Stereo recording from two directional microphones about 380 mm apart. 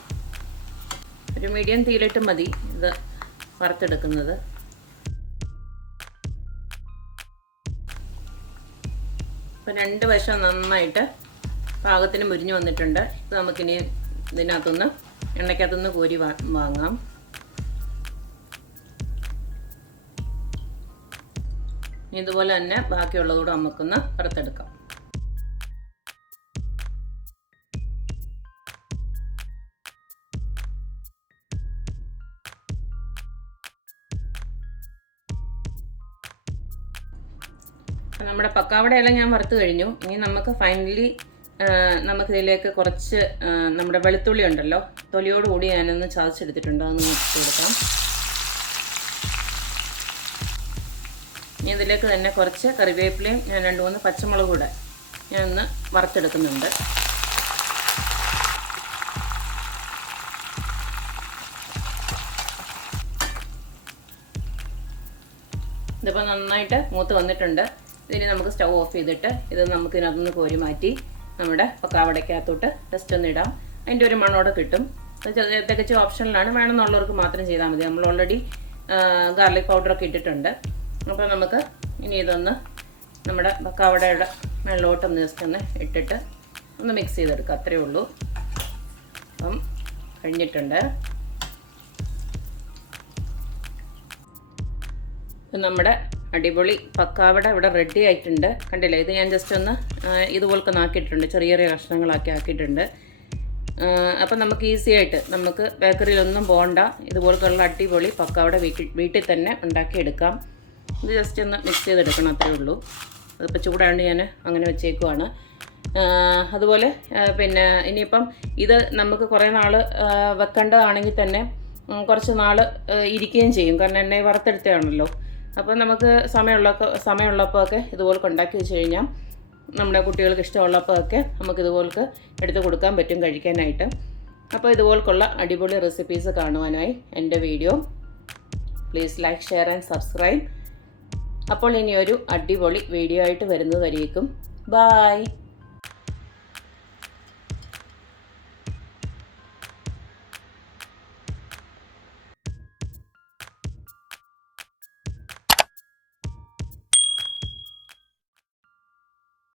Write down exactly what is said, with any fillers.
ഒരു മീഡിയം തീയിലിട്ട് മതി ഇത് വറുത്തെടുക്കുന്നത്. അപ്പം രണ്ട് വശം നന്നായിട്ട് പാകത്തിന് മുരിഞ്ഞ് വന്നിട്ടുണ്ട്. ഇത് നമുക്കിനി ഇതിനകത്തുനിന്ന് എണ്ണയ്ക്കകത്തുനിന്ന് കോരി വാങ്ങാം. ഇതുപോലെ തന്നെ ബാക്കിയുള്ളതുകൂടെ നമുക്കൊന്ന് വറുത്തെടുക്കാം. നമ്മുടെ പക്കാവടയെല്ലാം ഞാൻ വറുത്ത് കഴിഞ്ഞു. ഇനി നമുക്ക് ഫൈനലി നമുക്കിതിലേക്ക് കുറച്ച് നമ്മുടെ വെളുത്തുള്ളി ഉണ്ടല്ലോ, തൊലിയോടുകൂടി ഞാനൊന്ന് ചതച്ചെടുത്തിട്ടുണ്ട്, അതൊന്ന് ഇട്ട് കൊടുക്കാം. ഇനി ഇതിലേക്ക് തന്നെ കുറച്ച് കറിവേപ്പിലയും ഞാൻ രണ്ട് മൂന്ന് പച്ചമുളക് കൂടെ ഞാനൊന്ന് വറുത്തെടുക്കുന്നുണ്ട്. ഇതിപ്പോൾ നന്നായിട്ട് മൂത്ത് വന്നിട്ടുണ്ട്. ഇതിന് നമുക്ക് സ്റ്റൗ ഓഫ് ചെയ്തിട്ട് ഇത് നമുക്ക് ഇതിനകത്തുനിന്ന് കോരി മാറ്റി നമ്മുടെ പക്കാവടയ്ക്കകത്തോട്ട് ജസ്റ്റ് ഒന്ന് ഇടാം. അതിൻ്റെ ഒരു മണോടെ കിട്ടും. തികച്ചും ഓപ്ഷനിലാണ്, വേണമെന്നുള്ളവർക്ക് മാത്രം ചെയ്താൽ മതി. നമ്മൾ ഓൾറെഡി ഗാർലിക് പൗഡറൊക്കെ ഇട്ടിട്ടുണ്ട്. അപ്പോൾ നമുക്ക് ഇനി ഇതൊന്ന് നമ്മുടെ പക്കാവടയുടെ വെള്ളോട്ടൊന്ന് ജസ്റ്റ് ഒന്ന് ഇട്ടിട്ട് ഒന്ന് മിക്സ് ചെയ്തെടുക്കുക, അത്രയേ ഉള്ളൂ. അപ്പം കഴിഞ്ഞിട്ടുണ്ട്. നമ്മുടെ അടിപൊളി പക്കാവട ഇവിടെ റെഡി ആയിട്ടുണ്ട്. കണ്ടില്ലേ, ഇത് ഞാൻ ജസ്റ്റ് ഒന്ന് ഇതുപോലൊക്കെ ആക്കിയിട്ടുണ്ട്, ചെറിയ ചെറിയ കഷ്ണങ്ങളാക്കി ആക്കിയിട്ടുണ്ട്. അപ്പം നമുക്ക് ഈസി ആയിട്ട് നമുക്ക് ബേക്കറിയിലൊന്നും പോകണ്ട, ഇതുപോലൊക്കെയുള്ള അടിപൊളി പക്കാവട വീട്ടിൽ വീട്ടിൽ തന്നെ ഉണ്ടാക്കിയെടുക്കാം. ഇത് ജസ്റ്റ് ഒന്ന് മിക്സ് ചെയ്തെടുക്കണം, അത്രയേ ഉള്ളൂ. അതിപ്പോൾ ചൂടാണ്ട് ഞാൻ അങ്ങനെ വെച്ചേക്കുവാണ്. അതുപോലെ പിന്നെ ഇനിയിപ്പം ഇത് നമുക്ക് കുറേ നാൾ വെക്കേണ്ടതാണെങ്കിൽ തന്നെ കുറച്ച് നാൾ ഇരിക്കുകയും ചെയ്യും, കാരണം എണ്ണ വറുത്തെടുത്തതാണല്ലോ. അപ്പോൾ നമുക്ക് സമയമുള്ള സമയമുള്ളപ്പോൾ ഒക്കെ ഇതുപോലൊക്കെ ഉണ്ടാക്കി വെച്ച് കഴിഞ്ഞാൽ നമ്മുടെ കുട്ടികൾക്ക് ഇഷ്ടമുള്ളപ്പോൾ ഒക്കെ നമുക്ക് ഇതുപോലൊക്കെ എടുത്ത് കൊടുക്കാൻ പറ്റും കഴിക്കാനായിട്ട്. അപ്പോൾ ഇതുപോലൊക്കെയുള്ള അടിപൊളി റെസിപ്പീസ് കാണുവാനായി എൻ്റെ video please like, share and subscribe. അപ്പോൾ ഇനി ഒരു അടിപൊളി വീഡിയോ ആയിട്ട് വരുന്നത് വരേക്കും ബൈ.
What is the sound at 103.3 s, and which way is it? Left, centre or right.
Music, centre.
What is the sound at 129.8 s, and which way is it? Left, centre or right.
Speech, left.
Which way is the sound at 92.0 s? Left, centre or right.
Centre.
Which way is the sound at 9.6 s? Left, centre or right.
Right.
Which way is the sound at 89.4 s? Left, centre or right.
Right.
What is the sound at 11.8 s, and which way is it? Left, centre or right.
Speech, right.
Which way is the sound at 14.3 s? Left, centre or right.
Right.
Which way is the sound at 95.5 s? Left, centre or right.
Centre.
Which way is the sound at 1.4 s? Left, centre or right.
Right.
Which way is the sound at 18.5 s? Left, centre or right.
Centre.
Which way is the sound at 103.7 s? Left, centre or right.
Left.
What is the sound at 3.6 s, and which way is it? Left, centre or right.
Speech, right.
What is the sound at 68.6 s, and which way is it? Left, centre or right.
Speech, right.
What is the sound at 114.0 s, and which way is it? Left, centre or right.
Speech, left.